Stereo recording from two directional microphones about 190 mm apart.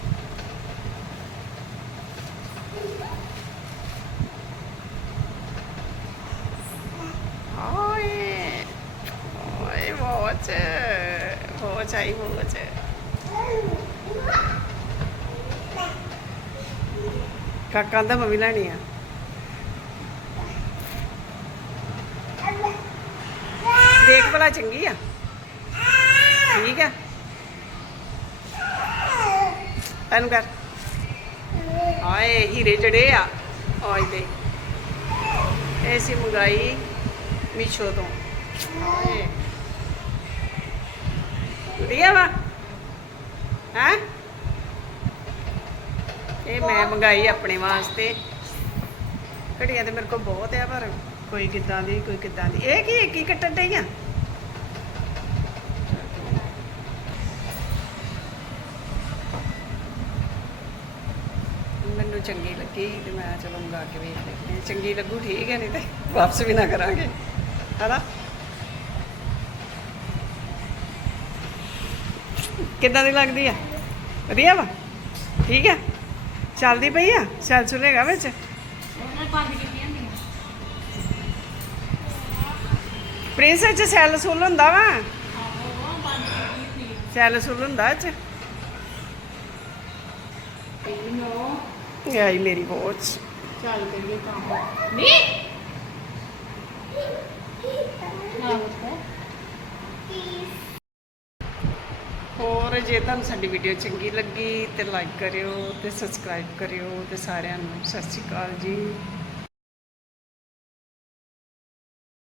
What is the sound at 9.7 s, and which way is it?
Music, 5° right (ahead or behind).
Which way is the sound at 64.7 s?
Centre (ahead or behind).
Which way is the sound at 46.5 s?
5° right (ahead or behind).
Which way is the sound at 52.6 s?
15° right (ahead or behind).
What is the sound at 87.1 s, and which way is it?
A woman's voice, 10° right (ahead or behind).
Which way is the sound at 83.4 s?
10° right (ahead or behind).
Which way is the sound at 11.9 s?
Centre (ahead or behind).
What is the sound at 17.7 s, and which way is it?
Speech, 15° right (ahead or behind).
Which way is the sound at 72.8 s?
5° right (ahead or behind).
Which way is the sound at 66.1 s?
5° right (ahead or behind).